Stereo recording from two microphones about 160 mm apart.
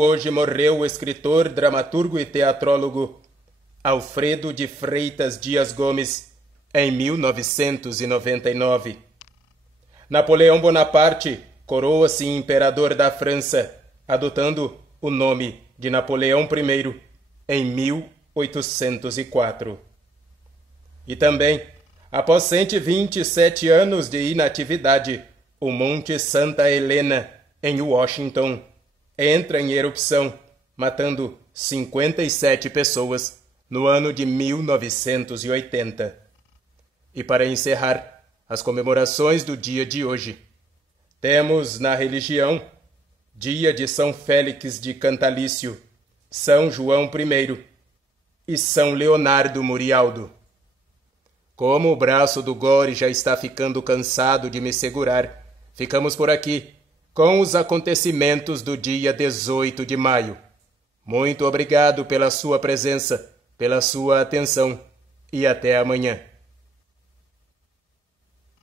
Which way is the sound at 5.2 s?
15° right (ahead or behind).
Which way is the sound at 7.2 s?
15° right (ahead or behind).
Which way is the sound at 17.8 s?
20° right (ahead or behind).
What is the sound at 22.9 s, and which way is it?
Speech, 15° right (ahead or behind).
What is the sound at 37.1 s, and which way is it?
Speech, 15° right (ahead or behind).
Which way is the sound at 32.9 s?
20° right (ahead or behind).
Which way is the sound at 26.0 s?
20° right (ahead or behind).